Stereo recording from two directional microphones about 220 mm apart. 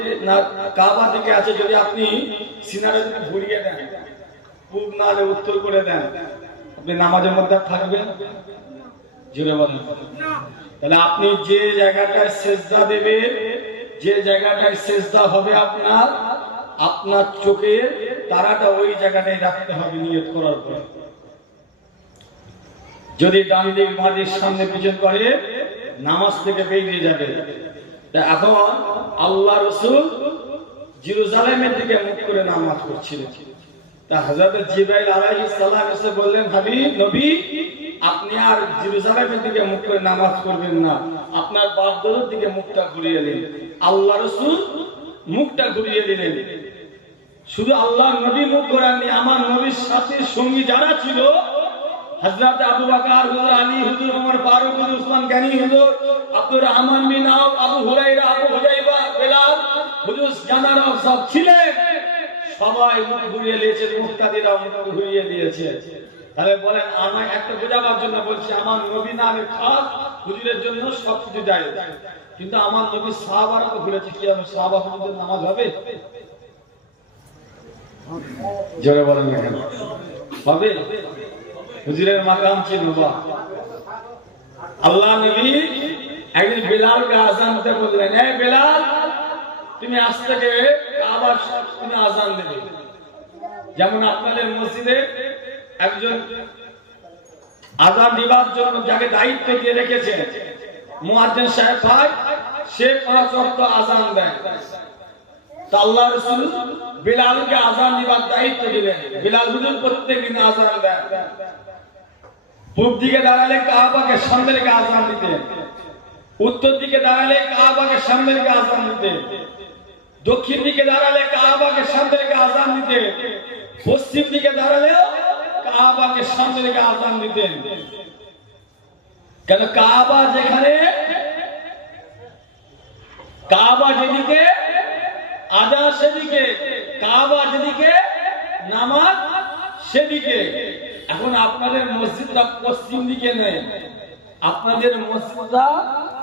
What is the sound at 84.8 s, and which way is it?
A man's voice, 35° left (ahead or behind).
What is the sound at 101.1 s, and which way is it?
A man's voice, 35° left (ahead or behind).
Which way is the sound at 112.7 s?
35° left (ahead or behind).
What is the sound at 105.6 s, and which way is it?
A man's voice, 35° left (ahead or behind).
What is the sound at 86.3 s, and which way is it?
A man's voice, 40° left (ahead or behind).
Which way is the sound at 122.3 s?
35° left (ahead or behind).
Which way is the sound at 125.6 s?
35° left (ahead or behind).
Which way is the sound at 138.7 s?
35° left (ahead or behind).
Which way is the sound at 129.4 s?
35° left (ahead or behind).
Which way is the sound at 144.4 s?
35° left (ahead or behind).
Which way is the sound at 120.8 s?
35° left (ahead or behind).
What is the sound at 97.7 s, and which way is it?
A man's voice, 35° left (ahead or behind).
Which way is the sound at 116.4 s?
35° left (ahead or behind).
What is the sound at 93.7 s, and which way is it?
A man's voice, 35° left (ahead or behind).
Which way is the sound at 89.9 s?
35° left (ahead or behind).